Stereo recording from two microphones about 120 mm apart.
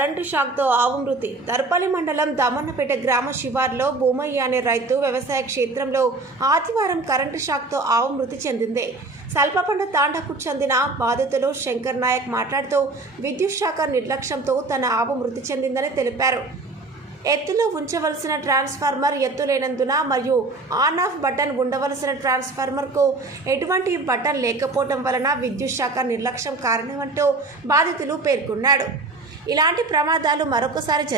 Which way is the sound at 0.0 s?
15° right (ahead or behind).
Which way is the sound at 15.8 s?
25° right (ahead or behind).